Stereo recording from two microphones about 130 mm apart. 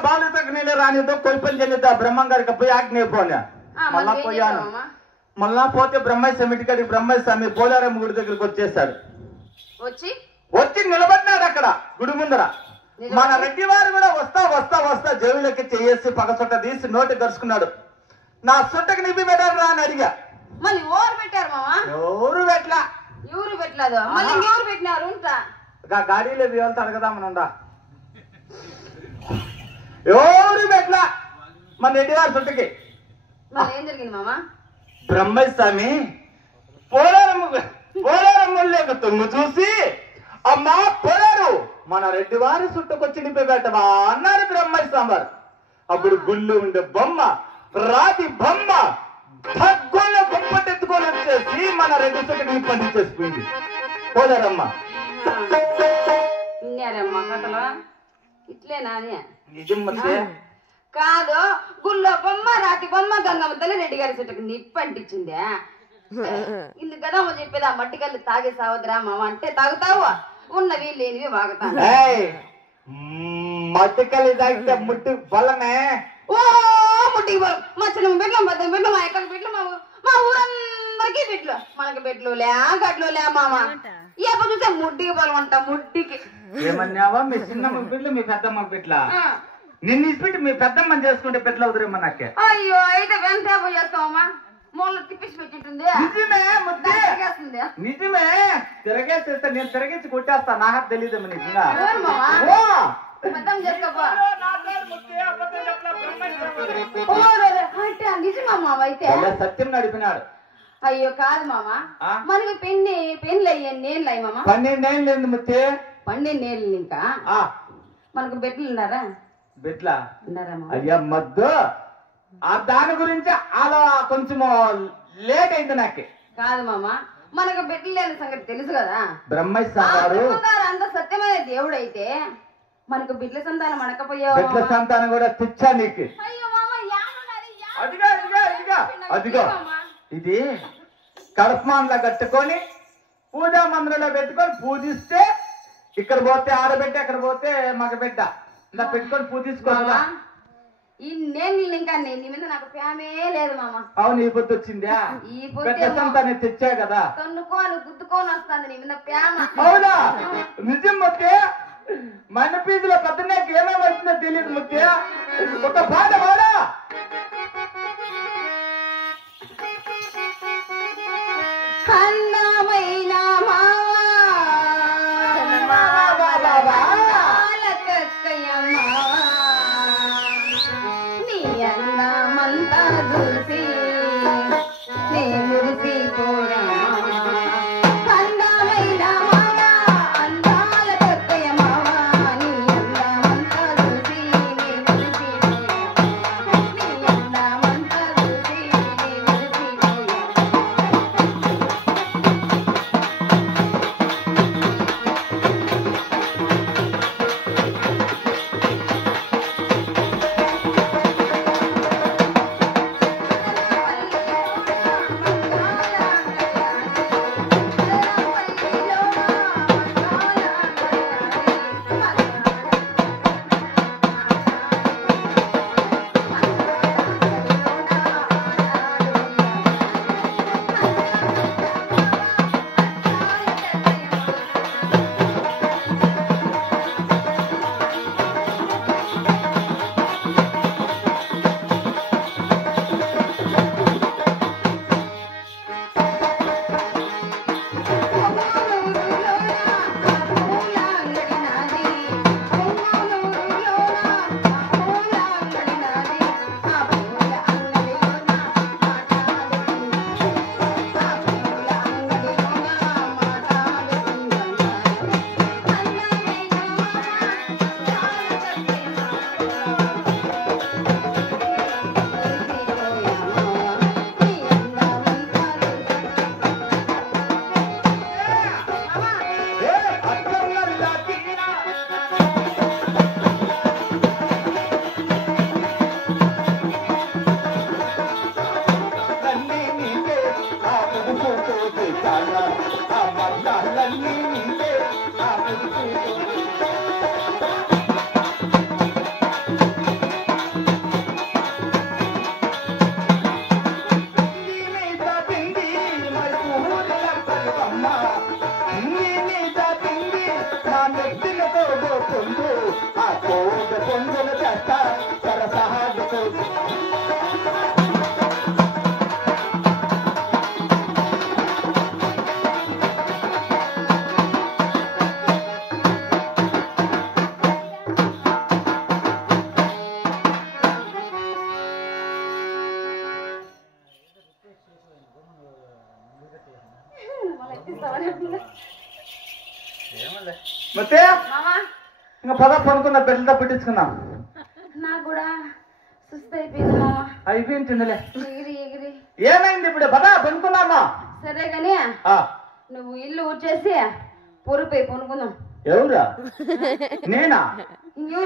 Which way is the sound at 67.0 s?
15° right (ahead or behind).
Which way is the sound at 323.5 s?
25° left (ahead or behind).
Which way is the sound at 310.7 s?
20° left (ahead or behind).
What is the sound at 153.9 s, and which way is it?
Speech, 40° left (ahead or behind).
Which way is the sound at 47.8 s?
15° right (ahead or behind).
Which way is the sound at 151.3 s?
50° left (ahead or behind).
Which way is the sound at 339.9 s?
30° left (ahead or behind).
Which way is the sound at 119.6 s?
35° left (ahead or behind).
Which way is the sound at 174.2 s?
35° left (ahead or behind).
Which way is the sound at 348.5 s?
35° left (ahead or behind).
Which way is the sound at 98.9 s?
50° left (ahead or behind).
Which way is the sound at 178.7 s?
35° left (ahead or behind).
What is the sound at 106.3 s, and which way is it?
A child's voice, 35° left (ahead or behind).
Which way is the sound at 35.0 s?
10° right (ahead or behind).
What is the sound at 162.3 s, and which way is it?
Speech, 40° left (ahead or behind).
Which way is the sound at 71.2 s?
20° right (ahead or behind).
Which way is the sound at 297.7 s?
20° left (ahead or behind).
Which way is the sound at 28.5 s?
15° left (ahead or behind).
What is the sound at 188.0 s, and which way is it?
Music, 40° left (ahead or behind).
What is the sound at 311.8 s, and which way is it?
Speech, 25° left (ahead or behind).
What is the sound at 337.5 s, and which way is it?
A woman's voice, 35° left (ahead or behind).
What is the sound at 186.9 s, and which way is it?
Tabla, 40° left (ahead or behind).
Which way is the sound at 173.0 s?
35° left (ahead or behind).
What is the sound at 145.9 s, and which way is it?
Speech, 20° left (ahead or behind).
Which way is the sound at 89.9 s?
35° left (ahead or behind).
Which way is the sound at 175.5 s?
15° left (ahead or behind).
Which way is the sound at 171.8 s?
35° left (ahead or behind).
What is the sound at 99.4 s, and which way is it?
Speech, 25° left (ahead or behind).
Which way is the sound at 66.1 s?
25° left (ahead or behind).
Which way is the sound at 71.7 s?
15° right (ahead or behind).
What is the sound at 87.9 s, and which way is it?
A man's voice, 45° left (ahead or behind).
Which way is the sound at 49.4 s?
15° right (ahead or behind).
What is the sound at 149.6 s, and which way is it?
A woman's voice, 50° left (ahead or behind).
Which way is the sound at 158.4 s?
35° left (ahead or behind).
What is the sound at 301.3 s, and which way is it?
Music, 25° left (ahead or behind).